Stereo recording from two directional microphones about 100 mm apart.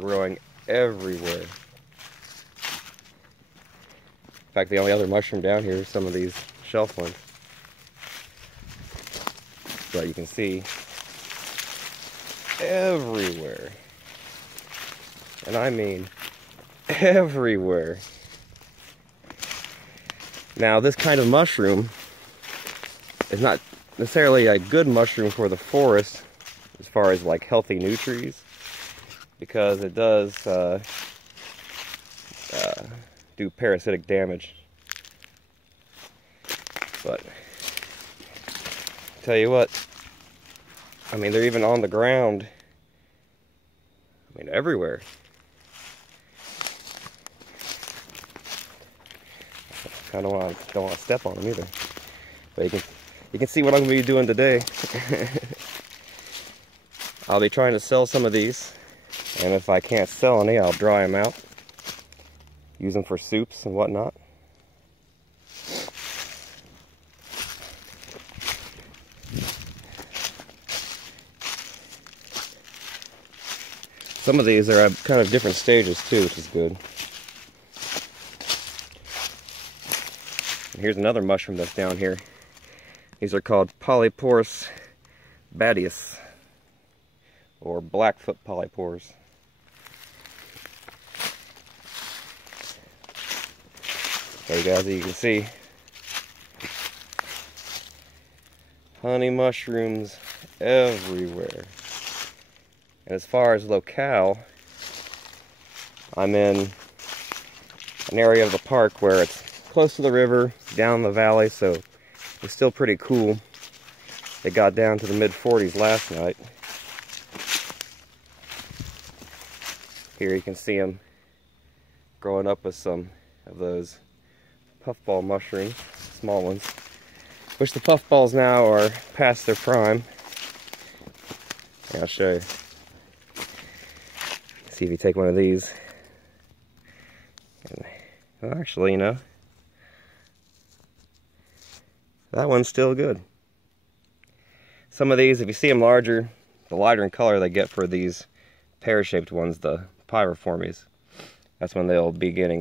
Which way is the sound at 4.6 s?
40° right (ahead or behind).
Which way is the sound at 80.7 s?
15° right (ahead or behind).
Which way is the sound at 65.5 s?
35° left (ahead or behind).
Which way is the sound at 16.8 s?
10° right (ahead or behind).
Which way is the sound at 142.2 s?
40° right (ahead or behind).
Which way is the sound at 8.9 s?
45° left (ahead or behind).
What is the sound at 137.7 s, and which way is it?
Speech, 25° right (ahead or behind).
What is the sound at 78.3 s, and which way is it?
Walk, 55° left (ahead or behind).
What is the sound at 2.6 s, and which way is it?
Walk, 15° left (ahead or behind).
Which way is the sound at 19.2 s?
20° left (ahead or behind).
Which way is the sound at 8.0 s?
Centre (ahead or behind).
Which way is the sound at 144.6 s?
10° right (ahead or behind).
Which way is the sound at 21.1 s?
60° right (ahead or behind).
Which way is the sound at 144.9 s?
15° right (ahead or behind).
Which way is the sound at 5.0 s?
50° right (ahead or behind).